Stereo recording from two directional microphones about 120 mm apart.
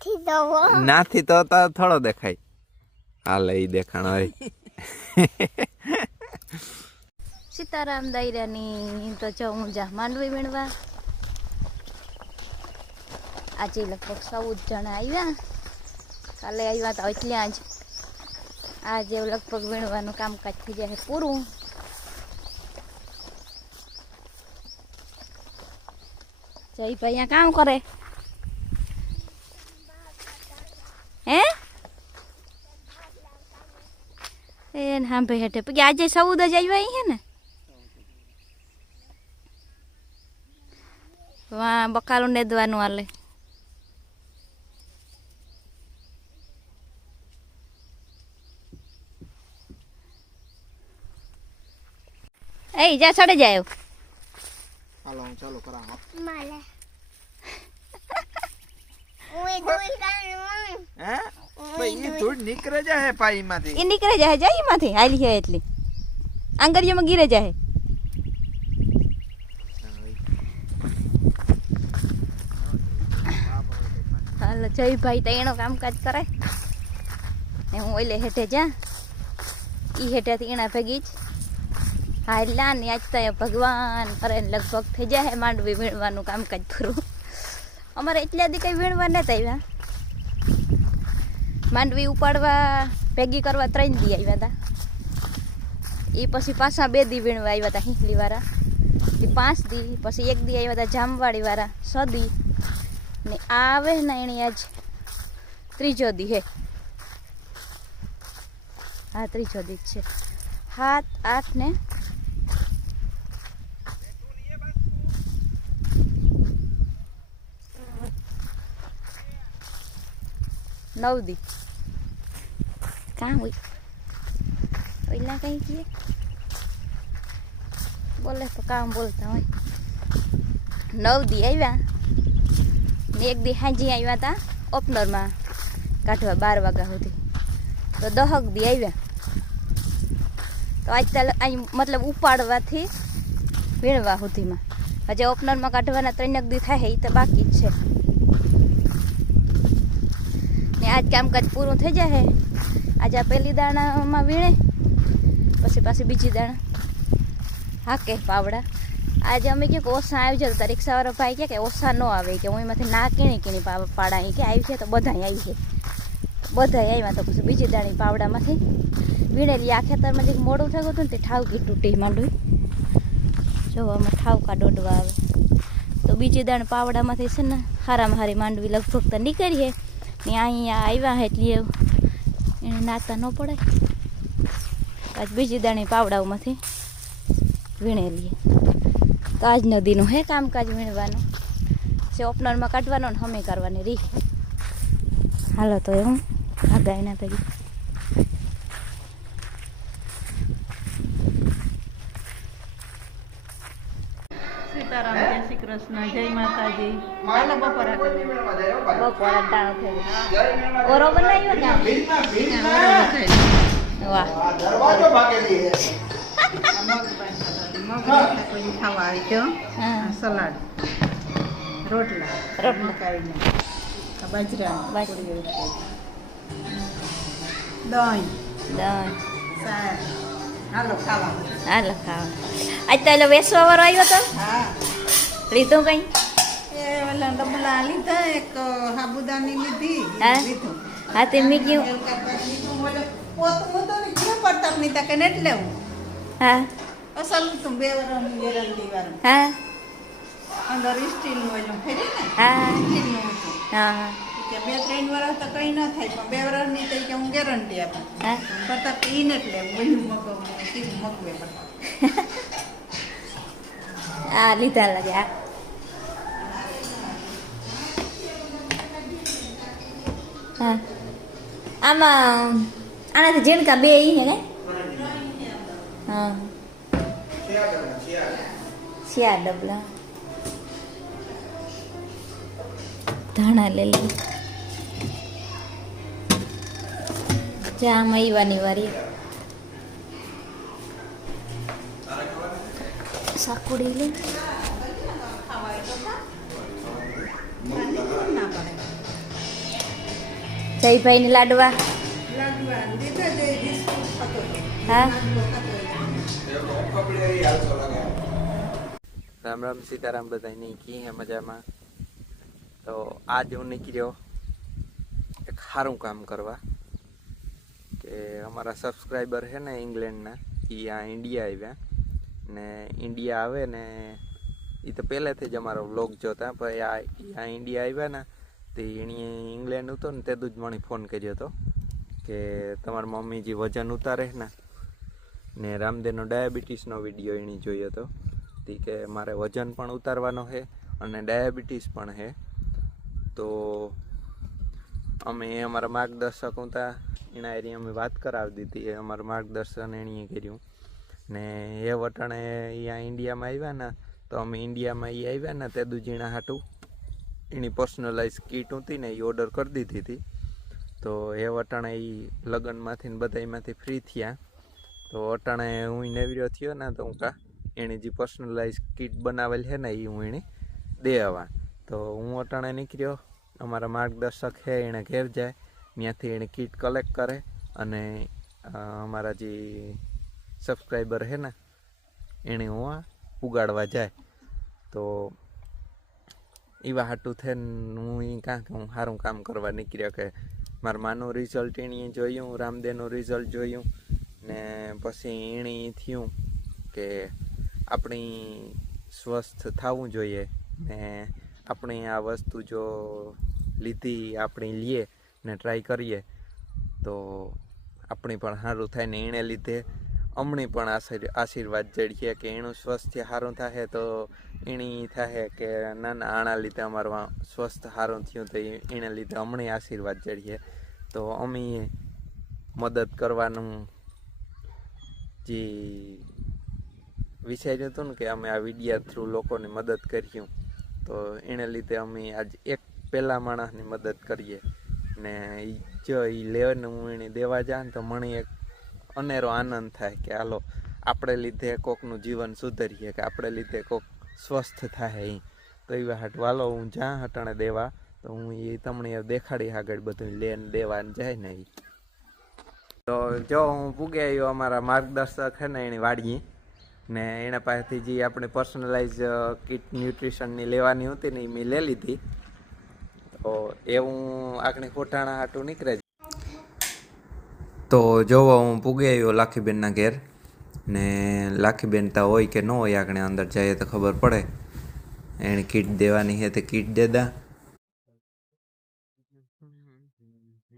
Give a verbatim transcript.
નાથી તો નાથી તો થોડો દેખાય. હાલે ઈ દેખાણ હોય. સીતારામ દાયરાની તો જો હું જા માંડવી વીણવા. આજે લગભગ ચૌદ જણા આવ્યા. કાલે આવ્યા તો એટલે જ આજે લગભગ વીણવાનું કામકાજ થઈ જાય પૂરું. જય ભાઈ કામ કરે હે એ હા ભાઈ હેઠે પછી આજે ચૌદ જ આવ્યા હે ને. વાહ બકાલું નેદવાનું હાલે. એ જા ચડે જાય. હાલો હું ચાલુ કરા હો માલે ઓય ધોઈ કાણ હે ભાઈ ઈ ધૂળ નીકળે જાય પાઈ માંથી. ઈ નીકળે જાય જાય માંથી હાલી છે એટલી આંગળીઓમાં ગીરે જાય. હાલો જય ભાઈ તઈણો કામકાજ કરે ને હું ઓલે હેઠે જા. ઈ હેઠે તીણા ભેગી જ હાલા ને આજ તો ભગવાન કરે લગભગ થઈ જાય માંડવી વીણવાનું કામકાજ પૂરું. અમારે એટલા દી કંઈ વીણવા નતા આવ્યા. માંડવી ઉપાડવા ભેગી કરવા ત્રણ દી આવ્યા હતા. એ પછી પાછા બે દી વીણવા આવ્યા હતા હિંકલી વાળા. એ પાંચ દી પછી એક દી આવ્યા હતા જામવાડી વાળા સદી ને આ આવે ને એની આજ ત્રીજો દી હે. હા ત્રીજો દી જ છે. સાત આઠ ને નવ દી કાં હોય ઓલા કઈ કીએ બોલે તો કામ બોલતા હોય. નવ દી આવ્યા ને એક દી હાજી આવ્યા હતા ઓપનરમાં કાઢવા બાર વાગ્યા સુધી તો દહક દી આવ્યા. તો આજ અહીં મતલબ ઉપાડવાથી વીણવા સુધીમાં હજી ઓપનરમાં કાઢવાના ત્રણેક દી થાય એ તો બાકી જ છે. ને આજ કામકાજ પૂરું થઈ જાય. આજે આ પહેલી દાણામાં વીણે પછી પાછી બીજી દાણા હાકે પાવડા. આજે અમે કે ઓછા આવી જાય તો રિક્ષાવાળો ભાઈ કે ઓછા ન આવે કે હું એમાંથી ના કીણી કીણી પાડા કે આવી છે તો બધા આવી છે. બધા આવ્યા તો પછી બીજી દાણી પાવડામાંથી વીણેલી. આ ખેતરમાં જે મોડું થઈ ગયું હતું ને તે ઠાવકી તૂટી માંડવી જોવામાં ઠાવકા દોડવા આવે તો બીજી દાણ પાવડામાંથી છે ને હારામાં હારી માંડવી લગભગ તો નીકળીએ ને અહીંયા આવ્યા એટલે એને નાતા ન પડે. આજ બીજી દાણી પાવડાઓમાંથી વીણેલીએ. તો આજ નદીનું હે કામકાજ વીણવાનું છે. ઓપનરમાં કાઢવાનો ને હમે કરવાની રી. હાલો તો હું ભાગા એના ભેગી. સીતારામ જય શ્રી કૃષ્ણ જય માતાજી. હાલો બપોરા બપોરા ટાણો થઈ ગયો. ઓરો બનાવ્યો ને વાહ દરવાજો ભાગેલી હે. મગ ખાવા આવી ગયો. સલાડ રોટલા રોટલા કાઢીને બાજરા બાજરી દહીં દહીં સાર. હાલો ખાવા હાલો ખાવા. આજ તો વેસવા વાળો આવ્યો તો હા લીધું કઈ એ ઓલા ડબલા લીધા એક સાબુદાની લીધી લીધું. હા તે મી ગયું પોતું તો ને કે પડતા ની તકે ને એટલે હું હા અસલ તું બે વરની ગેરંટી વાળું હા અંદર સ્ટીલનું ઓલું ફેરે ને હા સ્ટીલનું હતું હા કે બે ત્રણ વર્ષ તો કંઈ ન થાય પણ બે વર્ષની તો કે હું ગેરંટી આપું કરતાં પીને એટલે વહેલું મગવું સીધું મગવે આ લીધા લાગે આ હા આમાં આનાથી ઝીણકા બે ઈ હે ને હા ચાર ડબલા ધાણા લઈ લઈએ જ્યાં મહીવાની વારી સાકુડી લઈ જયભાઈ ને લાડવા હા રામ રામ સીતારામ બધા નહીં કી હે મજામાં તો આજ હું નીકળ્યો એક સારું કામ કરવા કે અમારા સબસ્ક્રાઈબર છે ને ઇંગ્લેન્ડના એ આ ઇન્ડિયા આવ્યા ને ઇન્ડિયા આવે ને એ તો પહેલેથી જ અમારો વ્લોગ જોતા પણ આ આ ઇન્ડિયા આવ્યા ને તો એણે ઇંગ્લેન્ડ હતો ને તે જ મને ફોન કર્યો હતો કે તમારી મમ્મી જે વજન ઉતારે ને ને રામદેવનો ડાયાબિટીસનો વિડીયો એણે જોયો હતો કે મારે વજન પણ ઉતારવાનો છે અને ડાયાબિટીસ પણ છે તો અમે અમારા માર્ગદર્શક હતા એના એની અમે વાત કરાવી દીધી એ અમારું માર્ગદર્શન એણીએ કર્યું ને એ વટાણે અહીંયા ઇન્ડિયામાં આવ્યા ને તો અમે ઇન્ડિયામાં એ આવ્યા ને તે દુજીણા હાટું એની પર્સનલાઇઝ કીટ હતી ને એ ઓર્ડર કરી દીધી હતી તો એ વટાણે એ લગ્નમાંથી ને બધામાંથી ફ્રી થયા તો વટાણે હું નેવર્યો થયો ને તો હું કા એણે જે પર્સનલાઇઝ કીટ બનાવેલ છે ને એ હું એને દે આવવા તો હું અટાણે નીકળ્યો અમારા માર્ગદર્શક છે એણે ઘેર જાય ત્યાંથી એણે કીટ કલેક્ટ કરે અને અમારા જે સબસ્ક્રાઈબર છે ને એણે હું ઉગાડવા જાય તો એવા હાટું થઈને હું એ કાં કે હું સારું કામ કરવા નીકળ્યો કે મારા માનું રિઝલ્ટ એણે જોયું રામદેવનું રિઝલ્ટ જોયું ને પછી એણે થયું કે આપણી સ્વસ્થ થવું જોઈએ ને આપણે આ વસ્તુ જો લીધી આપણે લઈએ ને ટ્રાય કરીએ તો આપણી પણ સારું થાય ને એણે લીધે અમણી પણ આશીર્વાદ જડીએ કે એનું સ્વસ્થ સારું થાય તો એણી થાય કે ના ના આના લીધે અમારું સ્વસ્થ સારું થયું તો એને લીધે અમણી આશીર્વાદ જડીએ તો અમે મદદ કરવાનું જે વિચાર્યું હતું ને કે અમે આ વિડીયા થ્રુ લોકોની મદદ કર્યું તો એને લીધે અમે આજ એક પહેલા માણસની મદદ કરીએ ને જો એ લેવાને હું એને દેવા જાય ને તો મને એક અનેરો આનંદ થાય કે હાલો આપણે લીધે કોકનું જીવન સુધરીએ કે આપણે લીધે કોક સ્વસ્થ થાય એ તો એવા હાટ વાલો હું જ્યાં હટાણે દેવા તો હું એ તમને દેખાડી આગળ બધું લઈને દેવાને જાય ને એ તો જો હું પૂગે આવ્યો અમારા માર્ગદર્શક છે ને એની વાડીએ ને એના પાસેથી જે આપણે પર્સનલાઇઝ કીટ ન્યુટ્રિશનની લેવાની હતી ને એ મેં લઈ લીધી તો એવું આખણી ખોટાણા હાટું નીકળે છે તો જોવો હું પૂગે આવ્યો લાખીબેનના ઘેર ને લાખીબેન તો હોય કે ન હોય આખણે અંદર જઈએ તો ખબર પડે એને કીટ દેવાની છે તો કીટ દેદા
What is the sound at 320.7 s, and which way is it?
Speech, 30° right (ahead or behind).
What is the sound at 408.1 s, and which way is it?
Speech, 30° right (ahead or behind).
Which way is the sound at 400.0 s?
25° right (ahead or behind).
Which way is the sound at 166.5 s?
30° left (ahead or behind).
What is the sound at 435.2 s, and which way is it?
Speech, 25° right (ahead or behind).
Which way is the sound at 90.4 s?
35° left (ahead or behind).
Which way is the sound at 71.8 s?
20° left (ahead or behind).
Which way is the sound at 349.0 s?
25° right (ahead or behind).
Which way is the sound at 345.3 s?
30° right (ahead or behind).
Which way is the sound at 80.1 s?
20° left (ahead or behind).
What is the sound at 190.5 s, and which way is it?
Speech, 15° left (ahead or behind).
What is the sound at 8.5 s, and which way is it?
Speech, 15° left (ahead or behind).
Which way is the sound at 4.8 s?
10° left (ahead or behind).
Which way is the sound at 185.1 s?
5° left (ahead or behind).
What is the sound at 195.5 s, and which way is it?
Speech, 5° left (ahead or behind).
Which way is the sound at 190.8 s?
Centre (ahead or behind).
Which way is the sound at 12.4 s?
40° left (ahead or behind).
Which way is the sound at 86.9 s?
30° left (ahead or behind).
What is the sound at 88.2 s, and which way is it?
Speech, 25° left (ahead or behind).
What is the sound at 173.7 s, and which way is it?
Speech, centre (ahead or behind).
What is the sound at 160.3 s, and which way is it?
Speech, 20° left (ahead or behind).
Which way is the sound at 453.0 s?
15° left (ahead or behind).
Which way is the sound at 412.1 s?
30° right (ahead or behind).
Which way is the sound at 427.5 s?
35° right (ahead or behind).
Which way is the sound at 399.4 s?
5° right (ahead or behind).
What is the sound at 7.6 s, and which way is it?
Speech, 5° left (ahead or behind).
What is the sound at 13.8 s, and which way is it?
Speech, 20° left (ahead or behind).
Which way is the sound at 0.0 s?
Centre (ahead or behind).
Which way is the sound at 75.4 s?
10° left (ahead or behind).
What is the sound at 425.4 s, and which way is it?
Speech, 35° right (ahead or behind).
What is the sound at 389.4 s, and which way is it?
Speech, 25° right (ahead or behind).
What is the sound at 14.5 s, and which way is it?
Speech, 35° left (ahead or behind).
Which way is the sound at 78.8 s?
30° left (ahead or behind).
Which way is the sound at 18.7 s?
20° left (ahead or behind).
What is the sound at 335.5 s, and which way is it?
Speech, 40° right (ahead or behind).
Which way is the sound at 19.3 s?
10° left (ahead or behind).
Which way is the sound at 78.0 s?
25° left (ahead or behind).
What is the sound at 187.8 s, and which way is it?
Speech, centre (ahead or behind).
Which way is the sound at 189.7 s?
65° left (ahead or behind).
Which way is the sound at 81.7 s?
25° left (ahead or behind).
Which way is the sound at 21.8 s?
30° left (ahead or behind).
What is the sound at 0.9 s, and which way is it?
Speech, 20° left (ahead or behind).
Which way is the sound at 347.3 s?
35° right (ahead or behind).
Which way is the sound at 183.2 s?
Centre (ahead or behind).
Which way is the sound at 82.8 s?
10° left (ahead or behind).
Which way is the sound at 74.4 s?
10° left (ahead or behind).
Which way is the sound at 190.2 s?
30° left (ahead or behind).